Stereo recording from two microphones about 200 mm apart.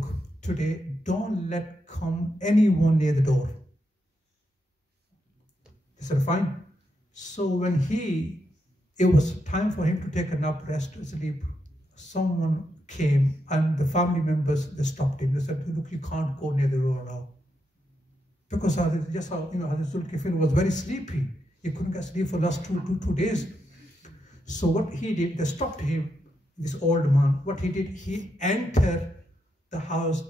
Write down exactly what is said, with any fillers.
today, don't let come anyone near the door. They said, fine. So when he, it was time for him to take a nap, rest, sleep, someone came and the family members, they stopped him. They said, look, you can't go near the door now. Because just how, you know, Hazrat Zulkifil was very sleepy. He couldn't get sleep for the last two, two, two days. So what he did, they stopped him, this old man. What he did, he entered the house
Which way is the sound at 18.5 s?
35° left (ahead or behind).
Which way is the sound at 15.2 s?
35° left (ahead or behind).